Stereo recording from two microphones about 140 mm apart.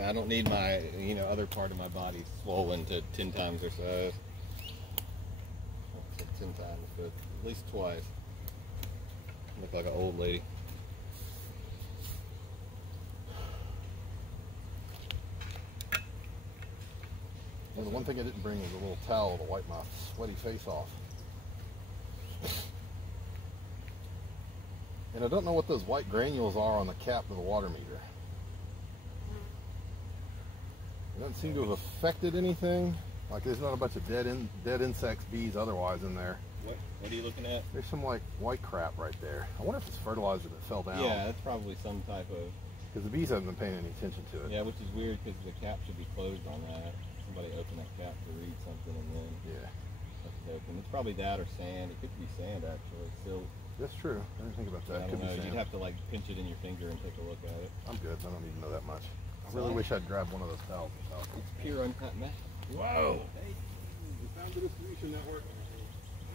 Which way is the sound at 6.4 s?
90° right.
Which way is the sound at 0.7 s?
90° right.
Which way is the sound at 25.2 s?
40° right (ahead or behind).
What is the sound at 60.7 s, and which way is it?
Speech, 35° right (ahead or behind).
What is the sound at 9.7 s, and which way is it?
Speech, 90° right.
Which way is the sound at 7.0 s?
75° right (ahead or behind).